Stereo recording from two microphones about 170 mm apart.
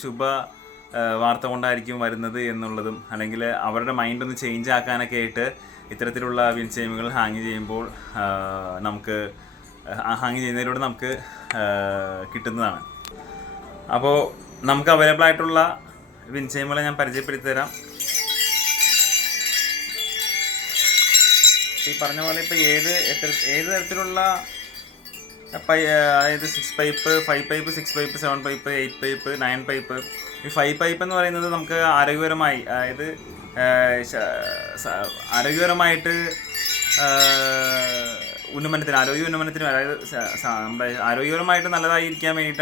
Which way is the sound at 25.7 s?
5° left (ahead or behind).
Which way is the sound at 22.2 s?
25° left (ahead or behind).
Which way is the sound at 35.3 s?
Centre (ahead or behind).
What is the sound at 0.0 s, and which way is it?
Speech, centre (ahead or behind).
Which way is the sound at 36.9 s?
20° left (ahead or behind).